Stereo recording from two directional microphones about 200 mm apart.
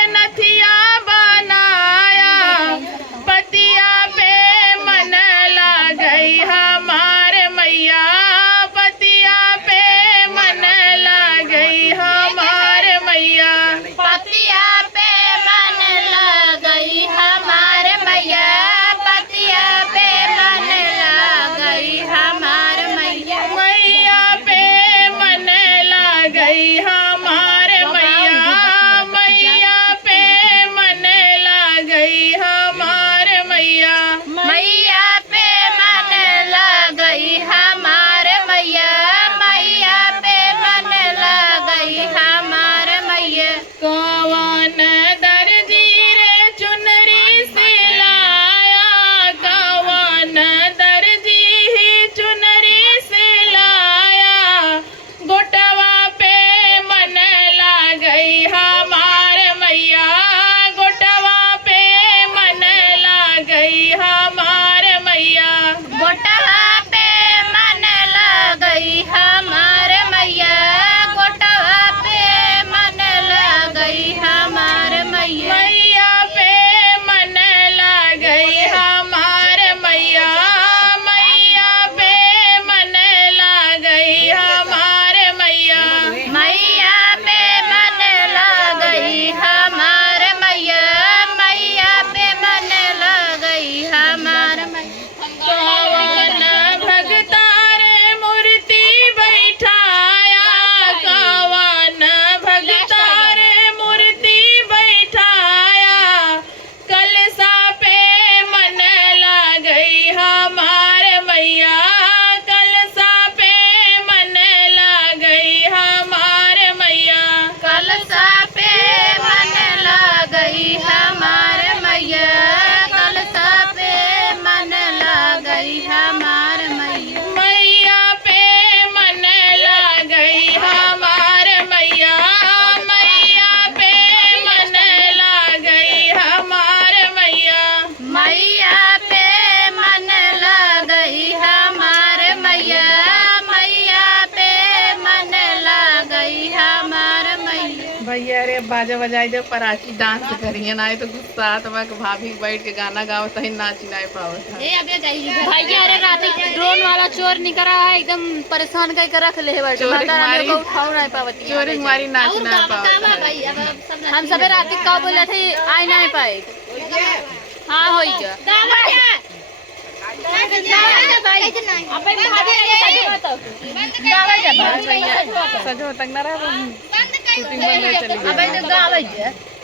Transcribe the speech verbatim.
नथिया बनाया पतिया पे मन लागई हमारे मैया पतिया पे मन लागई हमारे मैया पतिया पे मन लागई हमारे मैया पतिया पे मन लागई हमारे मैया मैया पे मन लागई हमारे मैया मैया पे मन लागई हमारे मैया मैया पे मन लागई हमारे मैया मैया पे मन लागई हमारे मैया कौन दर्जी रे चुनरी सिलाया कौन दर्जी ही चुनरी सिलाया गोटवा पे मन लागई हमारे मैया गोटवा पे मन लागई हमारे मैया गोटवा पे मन लागई हमारे मैया गोटवा पे मन लागई हमारे मैया मैया पे मन लागई हमारे मैया मैया पे मन लागई हमारे मैया मैया पे मन लागई हमारे मैया मैया पे मन लागई हमारे कौन भगता रे मूर्ति बैठाया कौन भगता रे मूर्ति बैठाया कलसा पे मन लागई हमारे मैया कलसा पे मन लागई हमारे मैया कलसा पे मन लागई हमारे मैया कलसा पे मन लागई हमारे मैया मैया पे मन लागई हमारे मैया मैया पे मन लागई हमारे मैया मैया पे मन लागई हमारे मैया मैया पे मन लागई हमारे मैया भैया रे बाजा बजाई दे पराची डांस करिए ना तो गुस्सा तो मैं भाभी बैठ के गाना गाओ सही नाची ना पावत ए अबे जाइए भैया रे रात ड्रोन वाला चोर निकरा है एकदम परेशान कई कर रख ले बैठ माता रानी को उठाओ ना पावती चोरी मारी नाच ना पावत हम सबे रात का बोले थे आई ना पाए हां होई जा अपन भाभी सजो तो गावे जा सजो तक ना रहा शूटिंग बंद चली अबे तो गावे जा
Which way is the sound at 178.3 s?
15° right (ahead or behind).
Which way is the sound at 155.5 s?
25° left (ahead or behind).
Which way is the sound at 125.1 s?
15° right (ahead or behind).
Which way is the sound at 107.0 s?
30° left (ahead or behind).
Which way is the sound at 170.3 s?
55° left (ahead or behind).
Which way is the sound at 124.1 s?
10° right (ahead or behind).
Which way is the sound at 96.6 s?
25° left (ahead or behind).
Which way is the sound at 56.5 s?
25° left (ahead or behind).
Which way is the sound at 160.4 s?
15° left (ahead or behind).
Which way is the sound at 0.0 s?
20° left (ahead or behind).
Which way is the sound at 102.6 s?
40° left (ahead or behind).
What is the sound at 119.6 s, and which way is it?
Music, 10° right (ahead or behind).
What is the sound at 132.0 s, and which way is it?
Child singing, 25° left (ahead or behind).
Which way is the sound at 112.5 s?
30° left (ahead or behind).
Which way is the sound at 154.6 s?
35° right (ahead or behind).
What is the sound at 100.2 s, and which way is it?
Child singing, 30° left (ahead or behind).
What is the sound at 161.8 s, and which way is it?
A woman's voice, centre (ahead or behind).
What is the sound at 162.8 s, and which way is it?
Speech, 35° right (ahead or behind).